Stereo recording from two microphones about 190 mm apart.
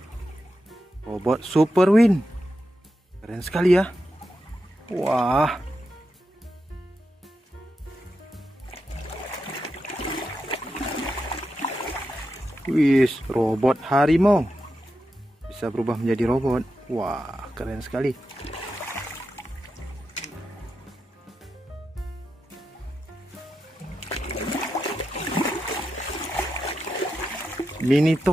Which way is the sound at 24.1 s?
35° left (ahead or behind).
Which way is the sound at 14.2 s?
5° right (ahead or behind).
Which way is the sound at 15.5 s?
Centre (ahead or behind).